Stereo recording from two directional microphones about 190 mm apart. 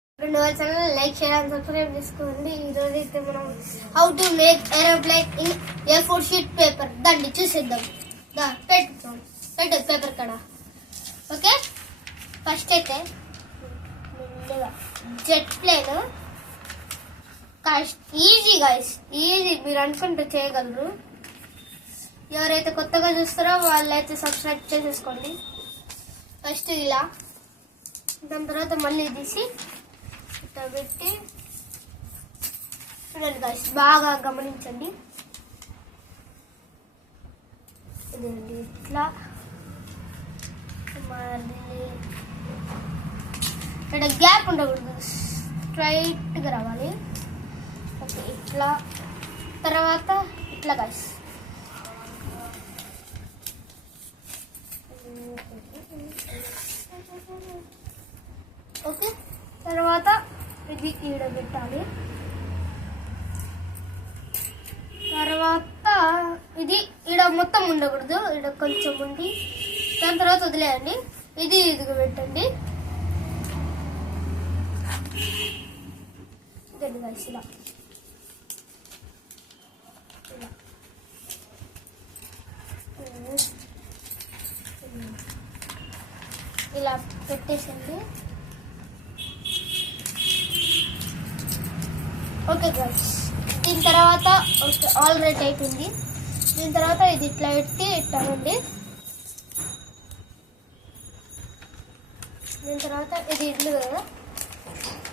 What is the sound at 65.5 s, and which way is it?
Child singing, 15° right (ahead or behind).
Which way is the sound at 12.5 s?
20° right (ahead or behind).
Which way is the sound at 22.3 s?
15° right (ahead or behind).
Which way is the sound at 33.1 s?
20° right (ahead or behind).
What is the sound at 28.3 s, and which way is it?
A woman's voice, 15° right (ahead or behind).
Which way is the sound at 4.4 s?
20° right (ahead or behind).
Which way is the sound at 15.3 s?
20° right (ahead or behind).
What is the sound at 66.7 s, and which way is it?
A woman's voice, 15° right (ahead or behind).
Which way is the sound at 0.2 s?
20° right (ahead or behind).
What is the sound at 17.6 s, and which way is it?
A woman's voice, 20° right (ahead or behind).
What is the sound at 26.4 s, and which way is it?
A child's voice, 25° right (ahead or behind).